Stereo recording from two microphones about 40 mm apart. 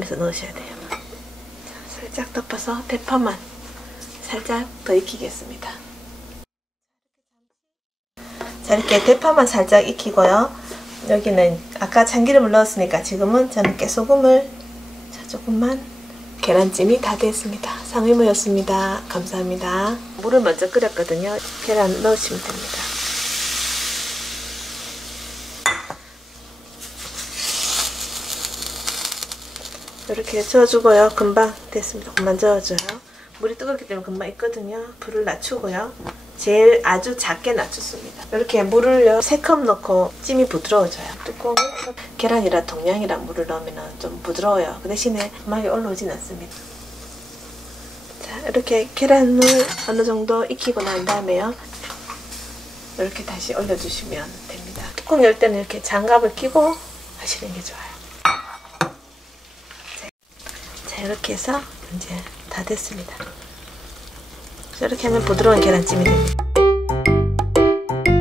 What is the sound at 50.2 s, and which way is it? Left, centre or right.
Speech, right.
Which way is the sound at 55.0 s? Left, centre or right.
Centre.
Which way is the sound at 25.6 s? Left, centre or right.
Centre.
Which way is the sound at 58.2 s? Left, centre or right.
Centre.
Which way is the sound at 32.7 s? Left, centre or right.
Centre.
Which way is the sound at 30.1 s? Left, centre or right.
Centre.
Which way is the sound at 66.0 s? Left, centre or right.
Centre.